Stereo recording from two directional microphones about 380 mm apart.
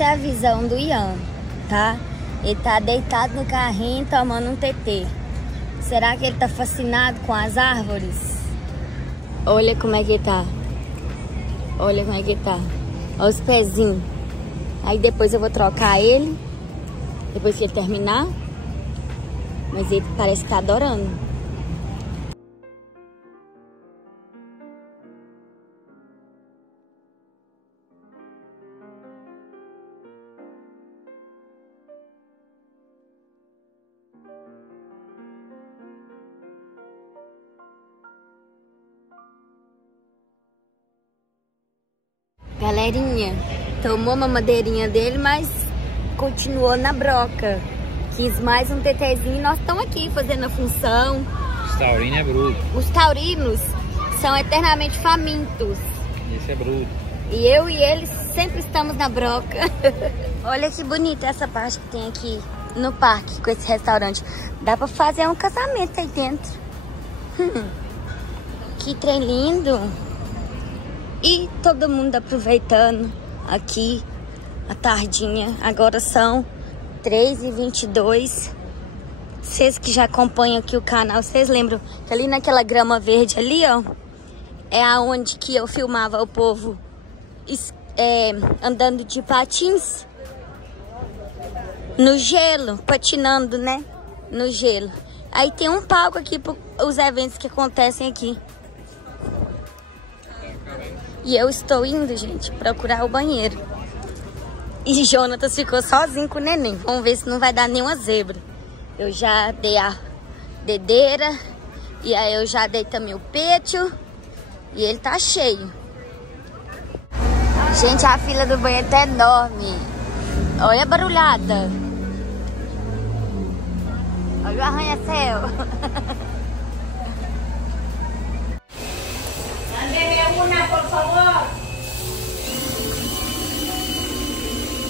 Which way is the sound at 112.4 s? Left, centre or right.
Centre.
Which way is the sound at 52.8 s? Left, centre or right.
Centre.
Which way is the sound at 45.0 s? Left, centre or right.
Centre.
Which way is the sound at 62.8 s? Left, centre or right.
Centre.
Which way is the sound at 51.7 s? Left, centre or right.
Right.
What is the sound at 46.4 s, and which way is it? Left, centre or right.
A woman's voice, centre.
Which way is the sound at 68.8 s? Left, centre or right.
Centre.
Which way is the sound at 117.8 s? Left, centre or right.
Centre.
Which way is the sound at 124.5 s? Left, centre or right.
Centre.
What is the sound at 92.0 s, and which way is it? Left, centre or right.
Speech, centre.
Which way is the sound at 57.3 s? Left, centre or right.
Centre.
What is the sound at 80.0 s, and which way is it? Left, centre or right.
Speech, centre.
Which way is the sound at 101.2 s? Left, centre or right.
Centre.